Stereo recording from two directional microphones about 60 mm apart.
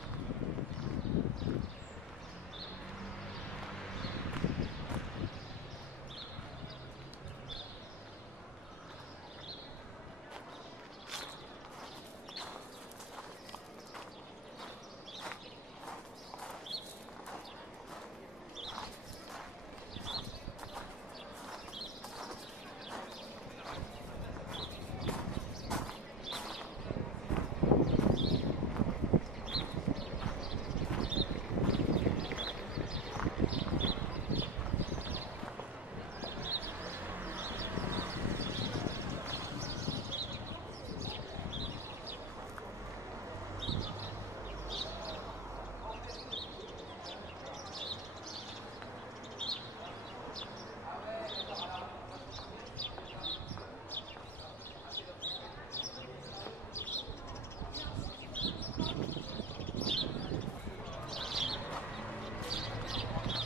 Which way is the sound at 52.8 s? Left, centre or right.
Left.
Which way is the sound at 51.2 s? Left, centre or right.
Centre.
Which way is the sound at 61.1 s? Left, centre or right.
Centre.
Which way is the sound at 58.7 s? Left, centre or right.
Left.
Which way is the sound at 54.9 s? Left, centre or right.
Left.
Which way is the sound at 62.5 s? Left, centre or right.
Centre.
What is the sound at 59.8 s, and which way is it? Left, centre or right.
Bird, centre.